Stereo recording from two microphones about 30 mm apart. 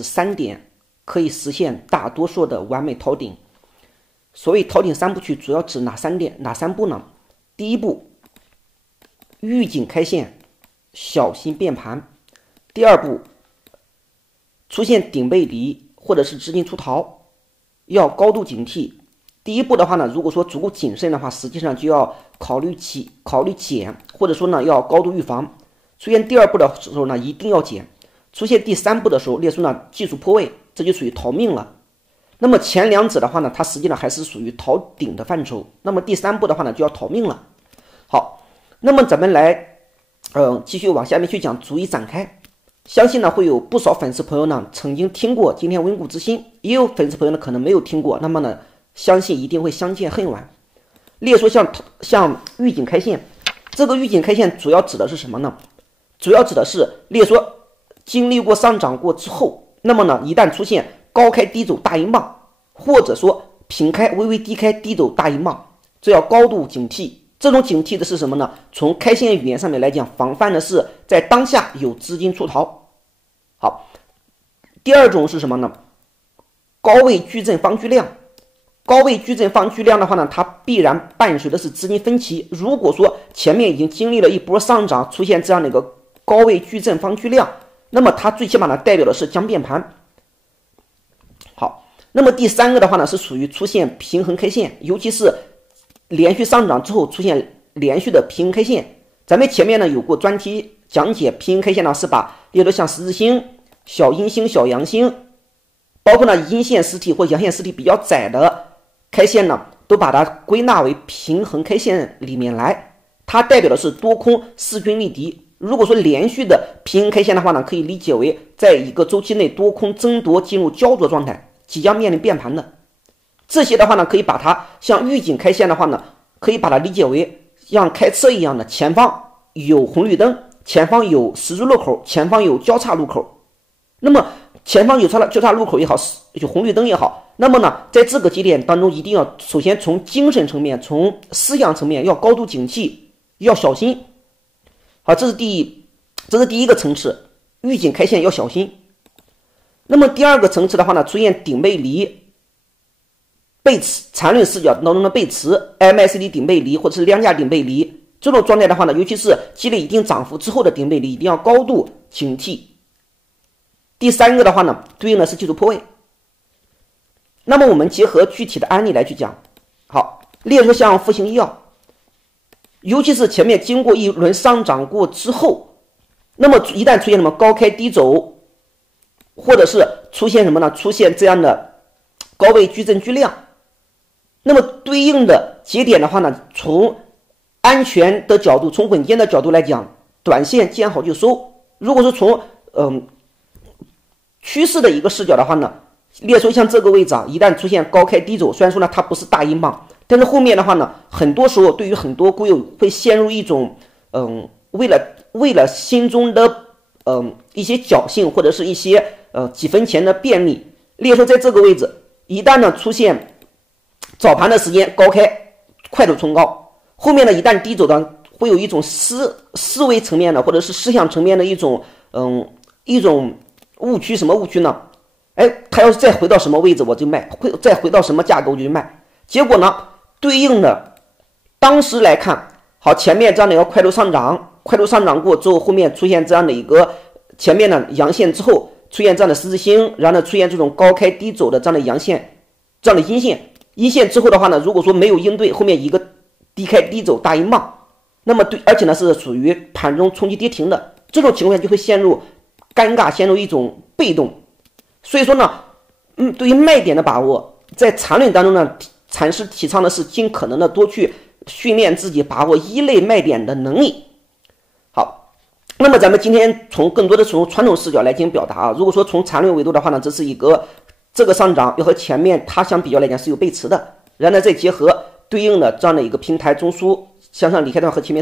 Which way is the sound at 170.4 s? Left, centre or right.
Centre.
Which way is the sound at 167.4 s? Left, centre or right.
Centre.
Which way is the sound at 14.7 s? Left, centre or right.
Centre.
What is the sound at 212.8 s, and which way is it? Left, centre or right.
Speech, centre.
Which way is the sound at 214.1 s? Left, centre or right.
Centre.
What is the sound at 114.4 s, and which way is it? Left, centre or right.
Speech, centre.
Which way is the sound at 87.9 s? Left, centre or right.
Centre.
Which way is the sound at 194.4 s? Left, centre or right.
Centre.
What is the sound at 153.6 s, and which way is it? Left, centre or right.
Speech, centre.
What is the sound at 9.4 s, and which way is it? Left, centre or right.
Speech, centre.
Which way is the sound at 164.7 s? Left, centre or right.
Centre.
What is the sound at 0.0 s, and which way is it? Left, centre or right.
Speech, centre.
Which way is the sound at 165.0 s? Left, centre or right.
Centre.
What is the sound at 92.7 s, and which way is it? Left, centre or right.
Speech, centre.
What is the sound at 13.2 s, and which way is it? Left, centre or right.
Dog, centre.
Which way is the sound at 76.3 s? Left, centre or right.
Centre.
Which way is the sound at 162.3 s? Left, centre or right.
Centre.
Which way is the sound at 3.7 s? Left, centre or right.
Centre.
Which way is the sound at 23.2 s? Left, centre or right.
Centre.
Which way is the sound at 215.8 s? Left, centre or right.
Centre.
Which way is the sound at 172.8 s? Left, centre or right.
Centre.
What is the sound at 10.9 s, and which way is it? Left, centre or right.
Speech, centre.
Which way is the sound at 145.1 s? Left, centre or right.
Centre.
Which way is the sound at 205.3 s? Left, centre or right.
Centre.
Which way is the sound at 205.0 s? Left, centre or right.
Centre.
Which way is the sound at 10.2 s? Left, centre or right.
Centre.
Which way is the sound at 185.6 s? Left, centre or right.
Centre.